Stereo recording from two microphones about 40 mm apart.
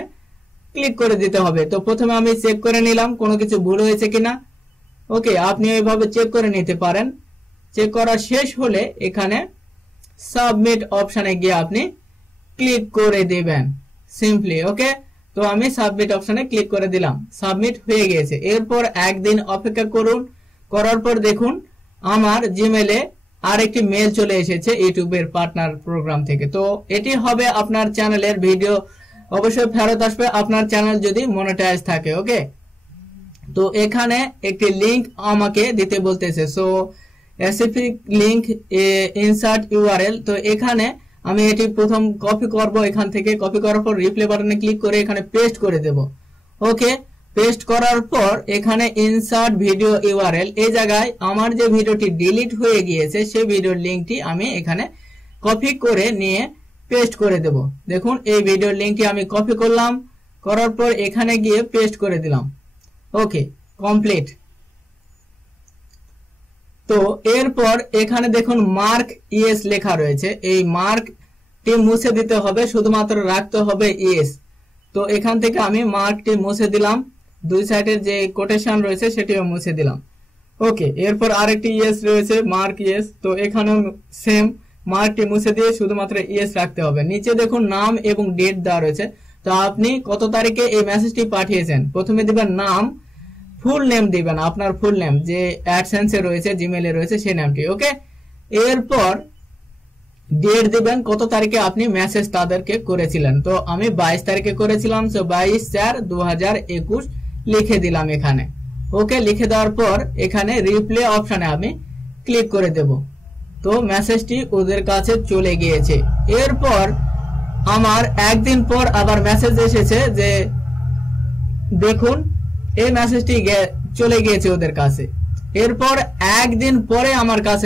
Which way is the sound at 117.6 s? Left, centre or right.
Centre.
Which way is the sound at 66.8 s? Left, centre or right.
Centre.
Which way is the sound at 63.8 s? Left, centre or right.
Centre.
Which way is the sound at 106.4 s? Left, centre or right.
Centre.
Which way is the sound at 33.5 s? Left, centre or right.
Centre.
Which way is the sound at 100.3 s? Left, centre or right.
Centre.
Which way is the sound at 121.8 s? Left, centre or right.
Centre.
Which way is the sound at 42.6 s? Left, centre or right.
Centre.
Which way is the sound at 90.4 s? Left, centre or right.
Centre.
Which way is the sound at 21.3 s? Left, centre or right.
Centre.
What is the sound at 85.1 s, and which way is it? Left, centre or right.
A man's voice, centre.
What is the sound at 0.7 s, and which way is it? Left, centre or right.
Speech, centre.